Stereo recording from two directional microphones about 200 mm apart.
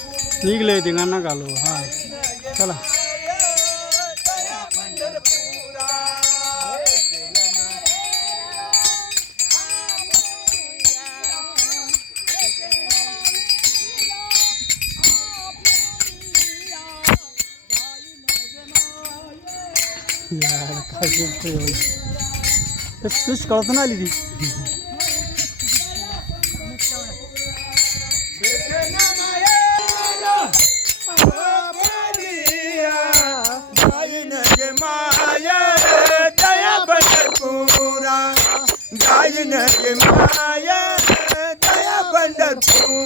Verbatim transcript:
निघले धिंगाणा घालू. हा चला. यार काय फिश कळत ना आली ती. माया दया पंढरपूर.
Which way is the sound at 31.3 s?
55° right (ahead or behind).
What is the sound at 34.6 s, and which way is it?
Music, 5° right (ahead or behind).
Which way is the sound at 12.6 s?
10° left (ahead or behind).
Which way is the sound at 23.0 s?
15° right (ahead or behind).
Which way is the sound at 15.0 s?
20° left (ahead or behind).